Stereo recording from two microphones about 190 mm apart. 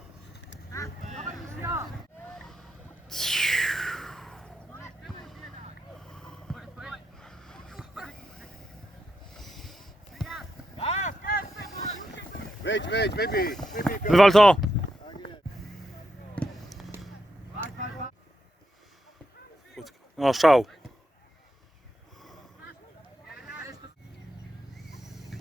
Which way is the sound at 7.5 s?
Centre (ahead or behind).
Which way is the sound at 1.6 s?
15° right (ahead or behind).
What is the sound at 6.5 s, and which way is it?
Vehicle, centre (ahead or behind).